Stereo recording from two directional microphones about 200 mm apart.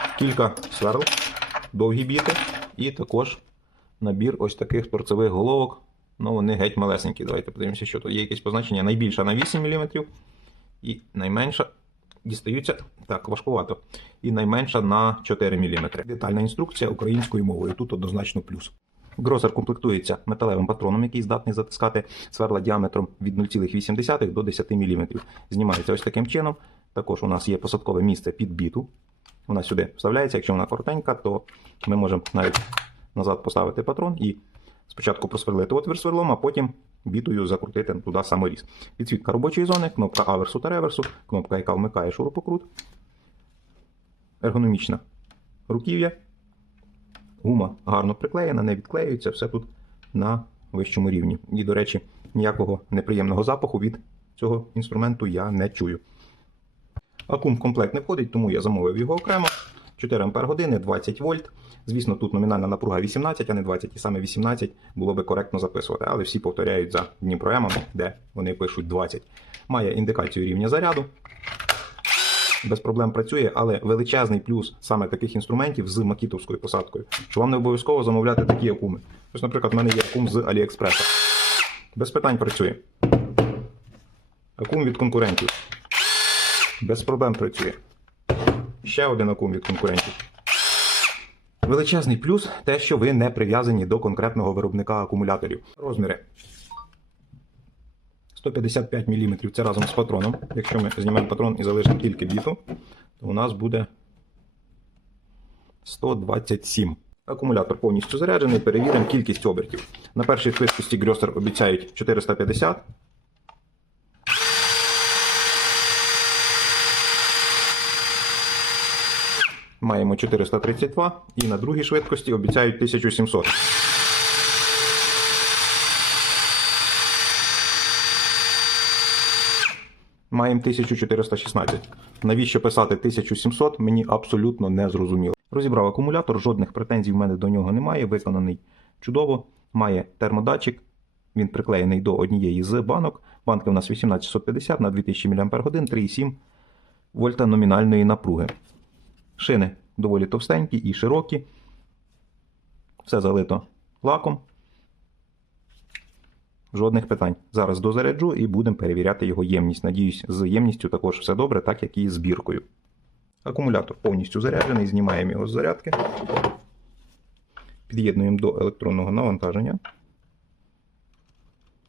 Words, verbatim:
кілька сверл, довгі біти і також набір ось таких торцевих головок. Ну, вони геть малесенькі. Давайте подивимося, що тут є якесь позначення. Найбільша на вісім міліметрів і найменша дістаються, так, важкувато, і найменша на чотири міліметри. Детальна інструкція українською мовою, тут однозначно плюс. Грозер комплектується металевим патроном, який здатний затискати сверла діаметром від нуль цілих вісім десятих до десяти міліметрів. Знімається ось таким чином. Також у нас є посадкове місце під біту. Вона сюди вставляється, якщо вона коротенька, то ми можемо навіть назад поставити патрон і спочатку просверлити отвір сверлом, а потім бітою закрутити туди саморіз. Підсвітка робочої зони, кнопка аверсу та реверсу, кнопка, яка вмикає шурупокрут, ергономічна руків'я, гума гарно приклеєна, не відклеюється, все тут на вищому рівні. І, до речі, ніякого неприємного запаху від цього інструменту я не чую. Акум в комплект не входить, тому я замовив його окремо. чотири ампер години, двадцять вольт. Звісно, тут номінальна напруга вісімнадцять, а не двадцять. І саме вісімнадцять було би коректно записувати. Але всі повторяють за Дніпроемом, де вони пишуть двадцять. Має індикацію рівня заряду. Без проблем працює, але величезний плюс саме таких інструментів з макітовською посадкою, що вам не обов'язково замовляти такі акуми. Ось, наприклад, в мене є акум з Аліекспреса. Без питань працює. Акум від конкурентів. Без проблем працює. Ще один акум від конкурентів. Величезний плюс те, що ви не прив'язані до конкретного виробника акумуляторів. Розміри. сто п'ятдесят п'ять міліметрів, це разом з патроном. Якщо ми знімемо патрон і залишимо тільки біту, то у нас буде сто двадцять сім. Акумулятор повністю заряджений, перевіримо кількість обертів. На першій швидкості Грьосер обіцяють чотириста п'ятдесят. Маємо чотириста тридцять два і на другій швидкості обіцяють тисячу сімсот. Маємо тисячу чотириста шістнадцять. Навіщо писати тисячу сімсот, мені абсолютно не зрозуміло. Розібрав акумулятор, жодних претензій в мене до нього немає, виконаний чудово. Має термодатчик, він приклеєний до однієї з банок. Банки у нас вісімнадцять шістсот п'ятдесят на дві тисячі міліампер-годин, три цілих сім вольта номінальної напруги. Шини доволі товстенькі і широкі. Все залито лаком. Жодних питань. Зараз дозаряджу і будемо перевіряти його ємність. Надіюсь, з ємністю також все добре, так як і з збіркою. Акумулятор повністю заряджений, знімаємо його з зарядки. Під'єднуємо до електронного навантаження.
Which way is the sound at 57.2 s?
25° right (ahead or behind).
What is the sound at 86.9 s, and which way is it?
Speech, 15° right (ahead or behind).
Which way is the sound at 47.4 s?
25° right (ahead or behind).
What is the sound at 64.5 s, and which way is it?
Speech, 25° right (ahead or behind).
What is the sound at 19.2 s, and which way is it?
Speech, 20° right (ahead or behind).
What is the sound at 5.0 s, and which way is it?
Speech, 25° right (ahead or behind).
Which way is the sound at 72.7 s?
20° right (ahead or behind).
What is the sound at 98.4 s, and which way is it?
Speech, 25° right (ahead or behind).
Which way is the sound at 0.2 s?
20° right (ahead or behind).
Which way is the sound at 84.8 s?
30° right (ahead or behind).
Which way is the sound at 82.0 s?
25° right (ahead or behind).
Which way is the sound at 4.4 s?
10° right (ahead or behind).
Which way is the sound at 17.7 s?
10° right (ahead or behind).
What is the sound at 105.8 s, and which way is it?
Speech, 25° right (ahead or behind).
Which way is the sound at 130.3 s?
15° right (ahead or behind).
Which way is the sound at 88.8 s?
25° right (ahead or behind).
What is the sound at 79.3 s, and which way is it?
Speech, 30° right (ahead or behind).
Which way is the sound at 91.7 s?
20° right (ahead or behind).